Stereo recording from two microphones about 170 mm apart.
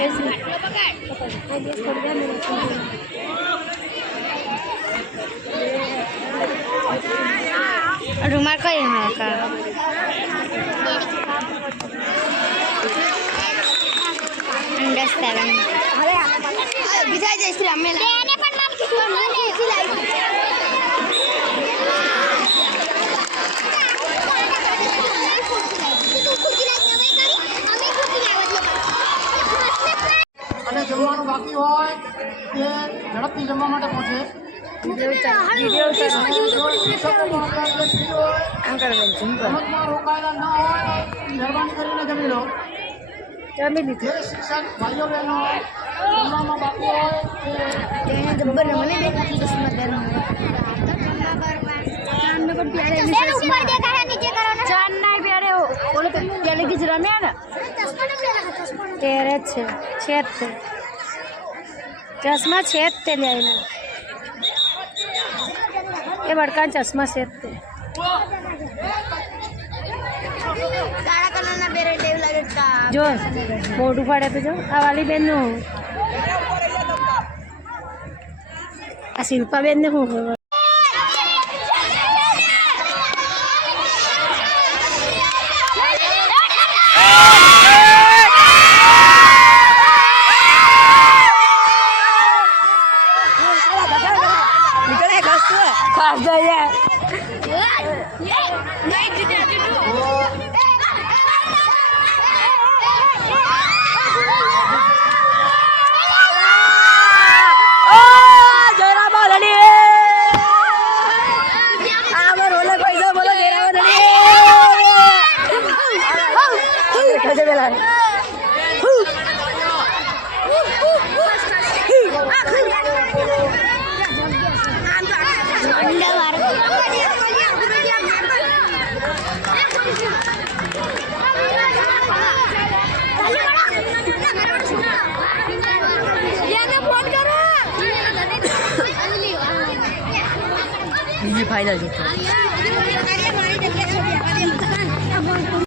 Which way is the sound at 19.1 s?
50° left (ahead or behind).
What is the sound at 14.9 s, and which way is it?
A woman's voice, centre (ahead or behind).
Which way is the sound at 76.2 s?
25° right (ahead or behind).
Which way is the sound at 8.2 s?
Centre (ahead or behind).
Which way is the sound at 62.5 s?
5° left (ahead or behind).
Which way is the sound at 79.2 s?
Centre (ahead or behind).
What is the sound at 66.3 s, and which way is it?
Speech, 10° left (ahead or behind).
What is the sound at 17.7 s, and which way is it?
A child's voice, 45° left (ahead or behind).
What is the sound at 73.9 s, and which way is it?
A woman's voice, 10° left (ahead or behind).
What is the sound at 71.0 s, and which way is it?
Music, 75° left (ahead or behind).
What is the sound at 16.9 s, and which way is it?
A child's voice, 15° right (ahead or behind).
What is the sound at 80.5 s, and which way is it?
Run, 45° right (ahead or behind).